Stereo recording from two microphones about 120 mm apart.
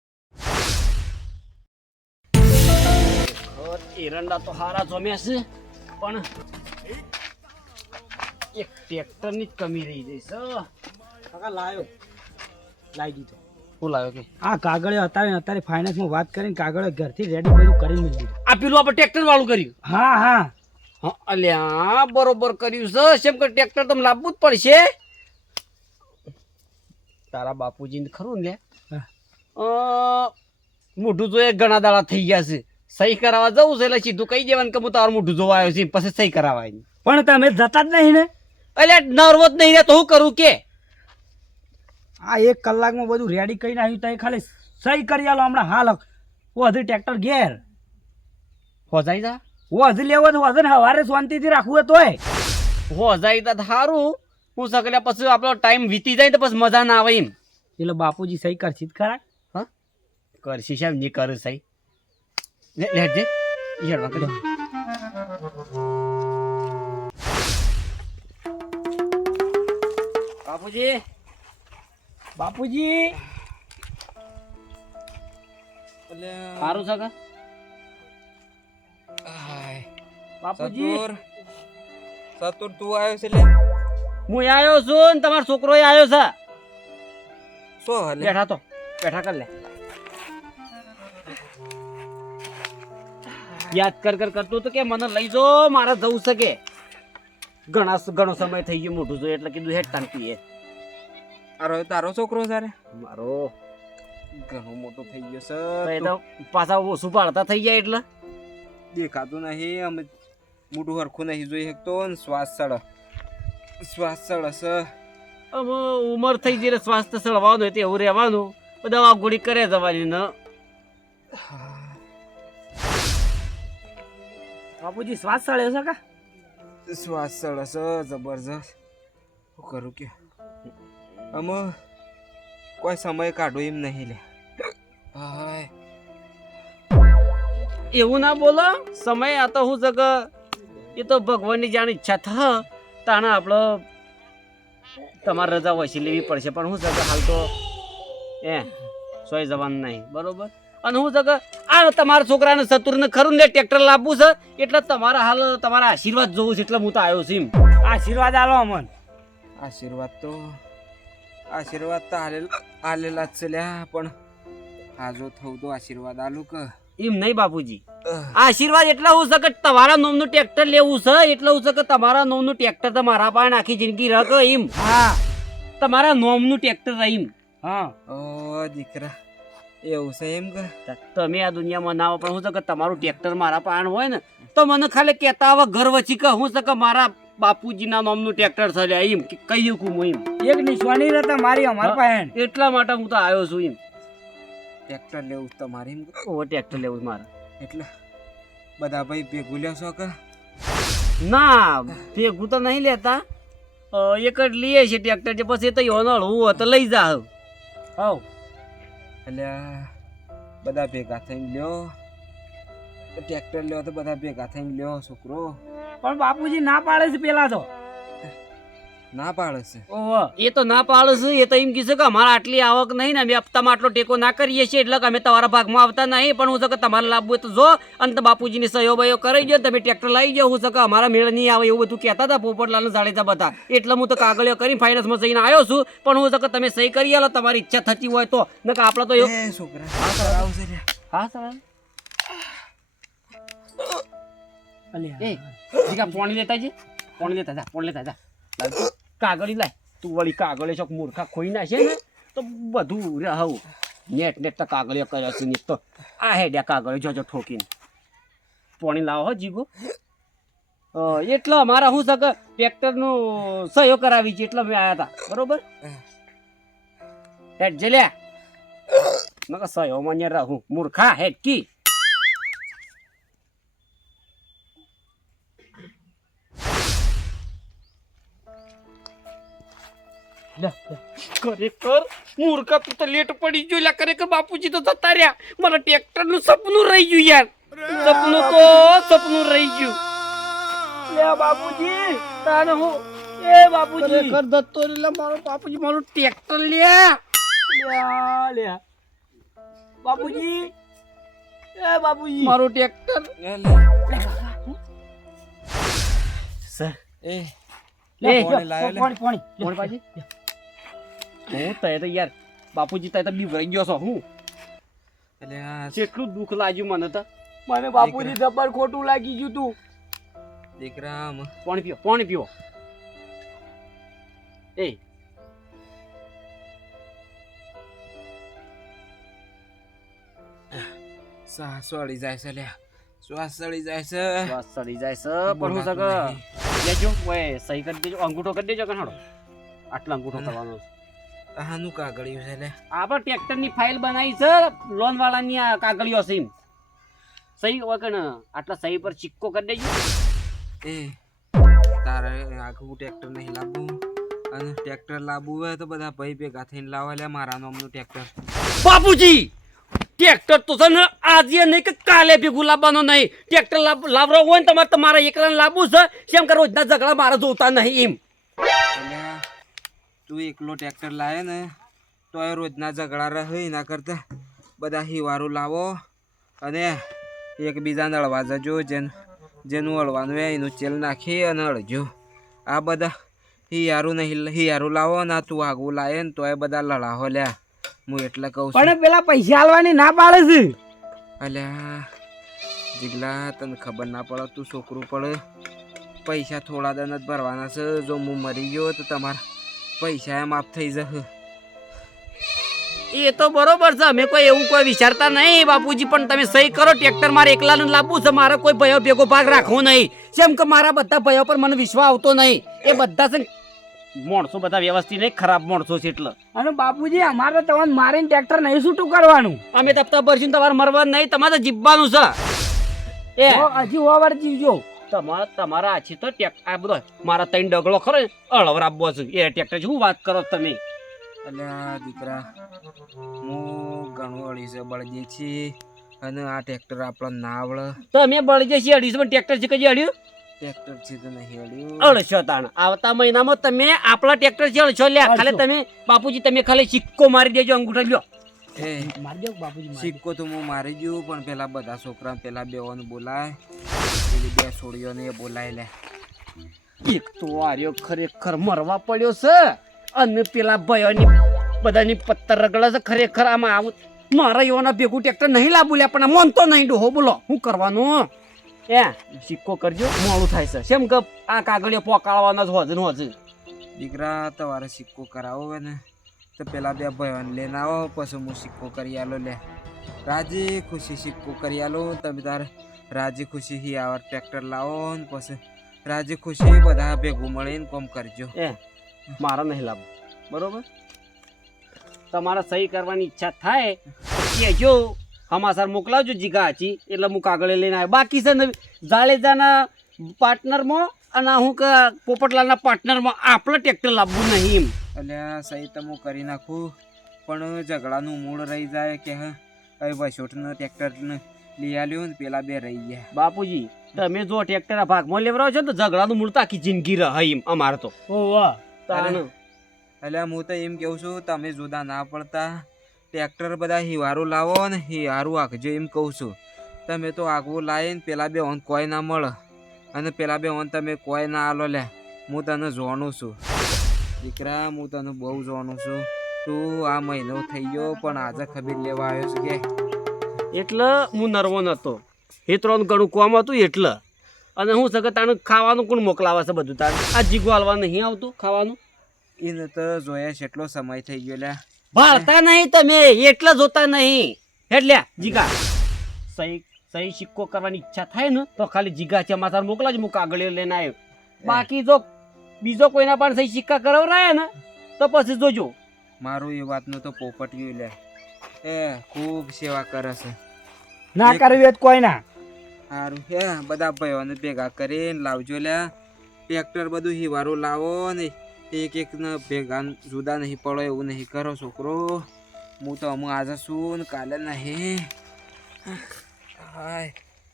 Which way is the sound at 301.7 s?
30° left (ahead or behind).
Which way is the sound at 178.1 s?
20° left (ahead or behind).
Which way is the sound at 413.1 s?
15° right (ahead or behind).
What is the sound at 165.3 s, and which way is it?
Speech, centre (ahead or behind).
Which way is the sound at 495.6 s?
10° right (ahead or behind).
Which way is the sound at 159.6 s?
45° left (ahead or behind).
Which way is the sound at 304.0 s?
20° left (ahead or behind).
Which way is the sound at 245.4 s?
Centre (ahead or behind).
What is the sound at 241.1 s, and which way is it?
Speech, 15° right (ahead or behind).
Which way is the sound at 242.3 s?
10° left (ahead or behind).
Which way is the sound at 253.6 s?
35° left (ahead or behind).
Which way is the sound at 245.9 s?
20° right (ahead or behind).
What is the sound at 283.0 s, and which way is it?
Speech, 10° right (ahead or behind).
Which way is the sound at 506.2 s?
10° right (ahead or behind).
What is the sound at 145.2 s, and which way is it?
Speech, 5° left (ahead or behind).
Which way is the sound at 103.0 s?
20° right (ahead or behind).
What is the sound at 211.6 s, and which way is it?
Music, 25° left (ahead or behind).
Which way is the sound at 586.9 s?
20° left (ahead or behind).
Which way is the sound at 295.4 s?
25° right (ahead or behind).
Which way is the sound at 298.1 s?
20° left (ahead or behind).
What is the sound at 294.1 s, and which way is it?
Speech, 40° right (ahead or behind).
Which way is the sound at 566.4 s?
10° left (ahead or behind).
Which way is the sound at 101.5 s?
5° left (ahead or behind).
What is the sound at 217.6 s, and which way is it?
Music, centre (ahead or behind).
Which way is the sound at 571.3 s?
20° left (ahead or behind).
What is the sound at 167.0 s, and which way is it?
Speech, 15° right (ahead or behind).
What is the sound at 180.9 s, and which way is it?
A man's voice, 10° right (ahead or behind).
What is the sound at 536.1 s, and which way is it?
A man's voice, centre (ahead or behind).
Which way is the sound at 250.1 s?
20° right (ahead or behind).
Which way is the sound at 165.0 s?
15° left (ahead or behind).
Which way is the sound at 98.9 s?
10° right (ahead or behind).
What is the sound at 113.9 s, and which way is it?
Speech, 15° left (ahead or behind).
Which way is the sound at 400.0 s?
5° left (ahead or behind).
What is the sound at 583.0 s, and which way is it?
Speech, 5° left (ahead or behind).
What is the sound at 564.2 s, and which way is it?
Speech, 15° right (ahead or behind).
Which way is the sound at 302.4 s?
30° right (ahead or behind).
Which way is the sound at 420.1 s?
40° right (ahead or behind).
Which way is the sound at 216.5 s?
15° right (ahead or behind).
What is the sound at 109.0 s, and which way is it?
Speech, 25° left (ahead or behind).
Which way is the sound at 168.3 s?
20° right (ahead or behind).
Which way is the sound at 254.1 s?
35° right (ahead or behind).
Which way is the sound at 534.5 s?
50° left (ahead or behind).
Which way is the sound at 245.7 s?
20° left (ahead or behind).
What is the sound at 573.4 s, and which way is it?
Speech, 25° right (ahead or behind).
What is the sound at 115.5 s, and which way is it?
A man's voice, 5° right (ahead or behind).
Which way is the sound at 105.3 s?
30° left (ahead or behind).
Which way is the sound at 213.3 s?
35° left (ahead or behind).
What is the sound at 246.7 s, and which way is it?
Speech, centre (ahead or behind).